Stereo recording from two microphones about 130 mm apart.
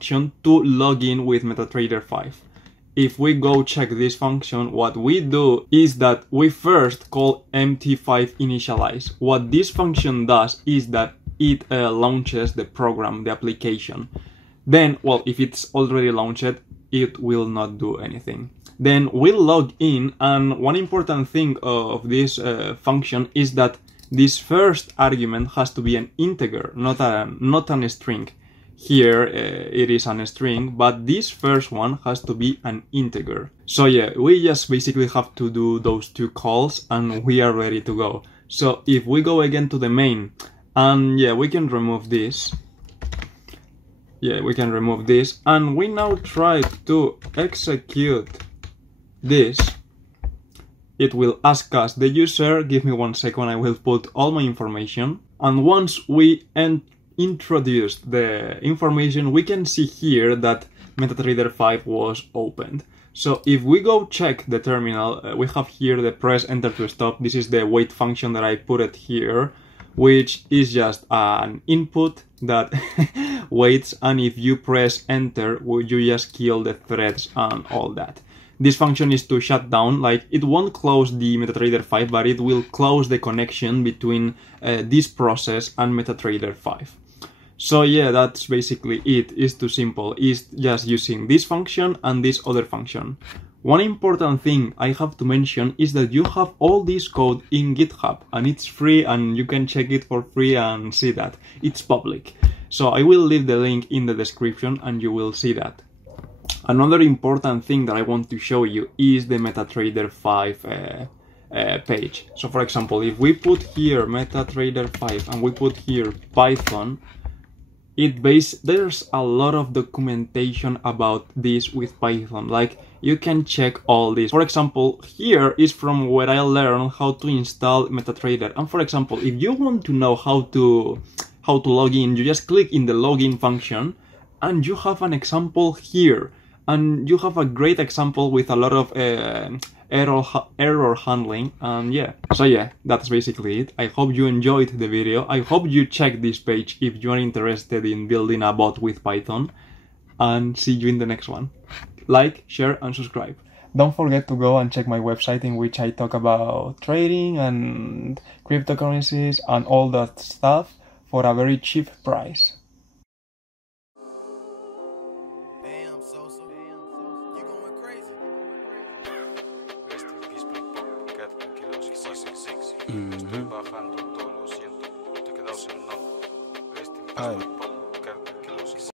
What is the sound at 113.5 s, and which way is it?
Speech, 50° right (ahead or behind).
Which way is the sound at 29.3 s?
50° right (ahead or behind).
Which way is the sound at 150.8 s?
55° right (ahead or behind).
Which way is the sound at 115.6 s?
15° right (ahead or behind).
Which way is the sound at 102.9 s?
55° right (ahead or behind).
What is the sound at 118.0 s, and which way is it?
Speech, 55° right (ahead or behind).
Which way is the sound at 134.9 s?
55° right (ahead or behind).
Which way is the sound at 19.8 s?
60° right (ahead or behind).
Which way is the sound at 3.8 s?
50° right (ahead or behind).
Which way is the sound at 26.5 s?
45° right (ahead or behind).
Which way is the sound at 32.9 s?
50° right (ahead or behind).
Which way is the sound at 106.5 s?
55° right (ahead or behind).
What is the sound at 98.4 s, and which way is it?
Speech, 20° right (ahead or behind).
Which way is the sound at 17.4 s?
15° right (ahead or behind).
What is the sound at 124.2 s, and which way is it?
Speech, 55° right (ahead or behind).